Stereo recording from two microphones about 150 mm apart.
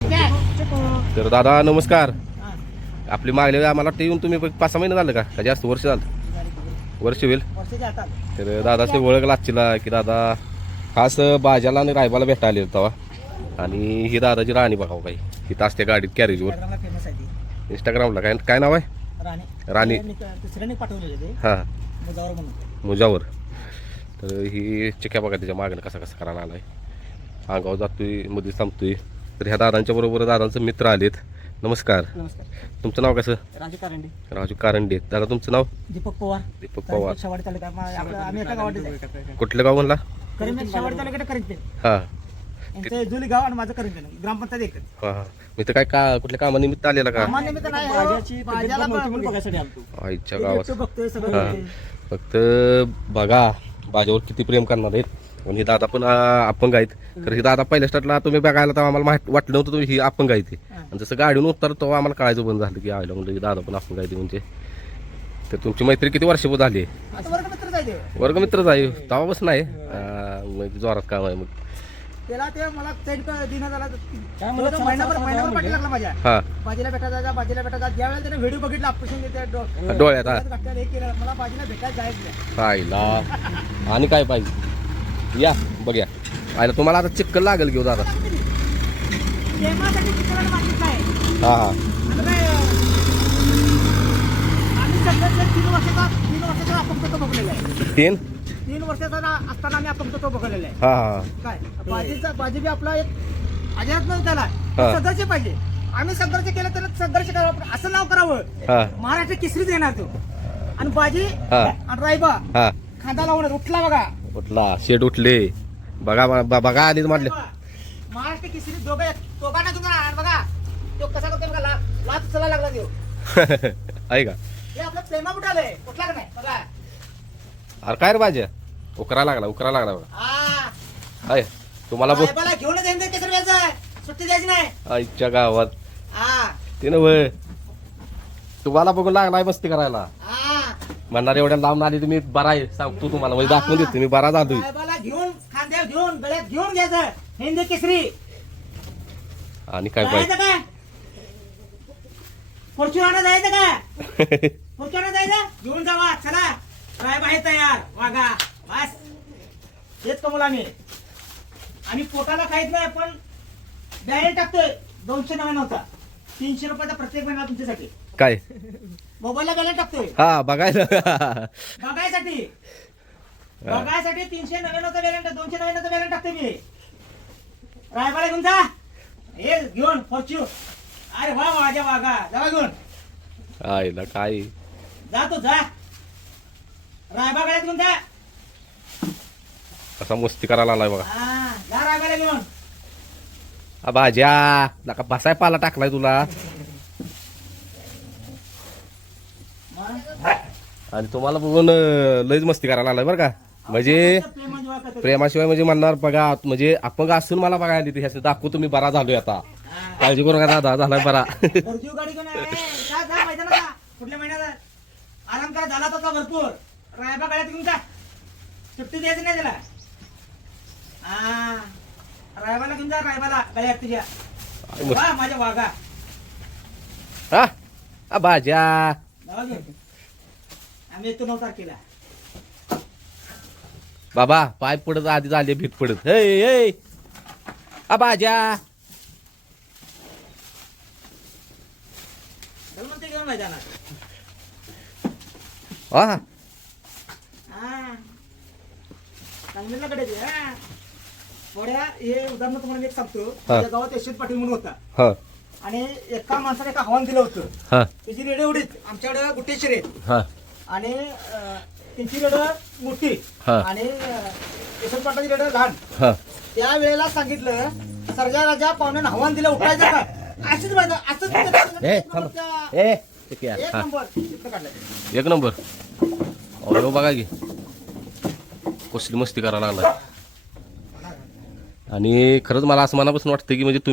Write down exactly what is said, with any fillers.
तर दादा नमस्कार. आपली मागल्या आम्हाला वाटतं येऊन तुम्ही पाच सहा महिने झालं का का जास्त वर्ष झालं? वर्ष होईल. तर दादाची ओळख लागचीला की दादा खास बाजाला आणि रायबाला भेटा आले तेव्हा. आणि ही दादाची राणी बघावं काही इथं असते गाडीत कॅरेजवर. इंस्टाग्रामला काय काय नाव आहे? राणी. हां मुजावर. तर ही चिक्या बघा त्याच्या मागणं कसा कसा करायला आलाय. अंगावर जातोय मध्ये थांबतोय. तर ह्या दादांच्या बरोबर दादांचे मित्र आलेत. नमस्कार. तुमचं नाव कसं? राजू कारंडे. राजू कारंडे. दादा तुमचं नाव? दीपक पवार. दीपक पवार. कुठलं गाव म्हणला? हां जुली गाव आणि माझं करून ग्रामपंचायत एकच. हां हां मी तर काय का कुठल्या कामानिमित्त आलेला का? आईच्या गावात फक्त बघा बाजावर किती प्रेम करणार आहेत. आणि ही दादा पण अपंग आहेत. तर ही दादा पहिल्या स्टार्टला तुम्ही बघायला तर आम्हाला माहिती वाटलं नव्हतं तुम्ही ही अपंग आहे. आणि जसं गाडीवर उतरतो तेव्हा आम्हाला कळायचं बंद झालं की आयला म्हणजे दादा पण अपंग आहे म्हणजे. तर तुमची मैत्री किती वर्षापूर झाली? वर्गमित्रच आहे तेव्हा बस नाही म्हणजे जोरात काम आहे. मग त्याला ते मला दिन झाला महिनाभर महिनाभर पाठी लागला माझ्या. हा बाजीला भेटा जायचा बाजीला भेटा जायचा. ज्यावेळेला त्याने व्हिडिओ बघितला ऑपरेशन डोळ्यात हे केलं मला बाजीला भेटायला जायचं पाहिला. आणि काय पाहिजे या बघ्या आयला तुम्हाला आता चिक्कल लागेल घेऊ दादा. हा हा तीन तीन वर्षाचा असताना आम्ही अपंगत्व बघलेलं आहे. हा हा काय बाजीचा बाजी बी आपला एक अजिबात नाही त्याला संघर्ष पाहिजे. आम्ही संघर्ष केलं तर संघर्ष करावं असं नाव करावं. महाराष्ट्र केसरीच येणार तो. आणि बाजी आणि रायबा खांदा लावून उठला बघा उठला शेड उठले बघा बघा आधीच म्हटले महाराष्ट्र केसरी दोघं दोघांना तुम्हाला बघा तो कसा करतो बघा लाच चला लागला देऊ आहे का? हे आपलं प्रेमा उठालंय उठला का नाही बघा. अरे काय रे बाजी उकरा लागला उकरा लागला बघा. आहे तुम्हाला घेऊन सुट्टी द्यायची नाही आईच्या गावात. ते नव्हे तुम्हाला बघून लागलाय मस्ती करायला म्हणणार एवढ्या लांब आली तुम्ही बरा आहे सांगतो तुम्हाला म्हणजे दाखवून देतो मी बरा जातोय. घेऊन खांद्यावर घेऊन गळ्यात घेऊन घ्यायचं हिंद केसरी. आणि काय पाहिजे काय फॉर्च्युनर जायचं का? फॉर्च्युनर जायचं घेऊन जावा चला. रायबा आहे तयार वागा बस हेच कमवलं आम्ही. आम्ही पोटाला खायच नाही पण डायरेक्ट टाकतोय. दोनशे नव्याण्णव होता तीनशे रुपयाचा प्रत्येक महिना तुमच्यासाठी. काय मोबाईलला बॅलन्स टाकतोय? हा बघायला बघायसाठी बघायसाठी तीनशे नव्याण्णवचा बॅलन्स दोनशे नव्याण्णवचा बॅलन्स टाकतोय मी. रायबाला घेऊन जा हे घेऊन फॉर्च्यून. अरे वा माझ्या वागा जावा घेऊन आईला काय जा तू जा रायबा गळ्यात घेऊन जा. कसा मस्ती करायला आलाय बघा. जा रायबाला घेऊन. भाज्या नका बसाय पाला टाकलाय तुला. आणि तुम्हाला बघून लयच मस्ती करायला आलाय बरं का. म्हणजे प्रेमाशिवाय म्हणजे म्हणणार बघा म्हणजे अपंग असून मला बघायला ह्याच दाखवू तुम्ही बरा झालोय आता. काळजी करू नका दादा झालाय बरा. कुठल्या महिन्यात आराम करा झाला होता भरपूर. रायबा गळ्यात घेऊन जा सुट्टी द्यायची नाही त्याला. हा रायबाला घेऊन जा रायबाला गळ्यात तुझ्या माझ्या वागा. हा भाज्या आम्ही येतो नऊ तारखेला. बाबा पाय पडत आधी झाले भीत पडत. हे भाज्या म्हणते घेऊन नाही जाणार. हा चांगल्याकडे थोड्या हे उदाहरण तुम्हाला एक सांगतो. माझ्या गावात यशवंत पाटील म्हणून होता आणि एका माणसाने एका आव्हान दिलं होतं. त्याची रेडिओ एवढीच आमच्याकडे गुट्टेची रेत आणि त्यांची रेडिओ मोठी आणि यशवंत पाटलाची रेडिओ लहान. त्या वेळेला सांगितलं सर्जा राजा पाहुण्यानं आव्हान दिलं उठायचं का असंच असंच एक नंबर एक नंबर बघा की कसली मस्ती करायला लागला. आणि खरंच मला असं मनापासून वाटतं की म्हणजे तुम्ही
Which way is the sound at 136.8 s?
10° left (ahead or behind).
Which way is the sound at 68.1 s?
5° left (ahead or behind).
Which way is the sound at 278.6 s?
Centre (ahead or behind).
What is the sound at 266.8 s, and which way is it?
Speech, 25° left (ahead or behind).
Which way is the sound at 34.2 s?
5° left (ahead or behind).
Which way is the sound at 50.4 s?
30° left (ahead or behind).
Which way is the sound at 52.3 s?
20° left (ahead or behind).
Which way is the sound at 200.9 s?
5° left (ahead or behind).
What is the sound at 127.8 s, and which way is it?
A man's voice, 5° left (ahead or behind).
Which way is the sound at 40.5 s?
5° right (ahead or behind).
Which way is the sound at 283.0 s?
10° left (ahead or behind).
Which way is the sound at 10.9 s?
25° left (ahead or behind).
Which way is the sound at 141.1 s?
10° left (ahead or behind).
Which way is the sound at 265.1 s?
20° left (ahead or behind).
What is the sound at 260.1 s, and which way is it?
Speech, 25° left (ahead or behind).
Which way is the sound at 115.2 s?
15° left (ahead or behind).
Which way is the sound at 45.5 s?
25° left (ahead or behind).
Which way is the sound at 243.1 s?
90° left.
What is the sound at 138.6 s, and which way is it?
Speech, 5° left (ahead or behind).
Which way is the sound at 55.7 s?
15° left (ahead or behind).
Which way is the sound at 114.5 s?
55° left (ahead or behind).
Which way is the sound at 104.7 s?
15° left (ahead or behind).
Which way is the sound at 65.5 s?
10° left (ahead or behind).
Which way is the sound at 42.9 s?
25° left (ahead or behind).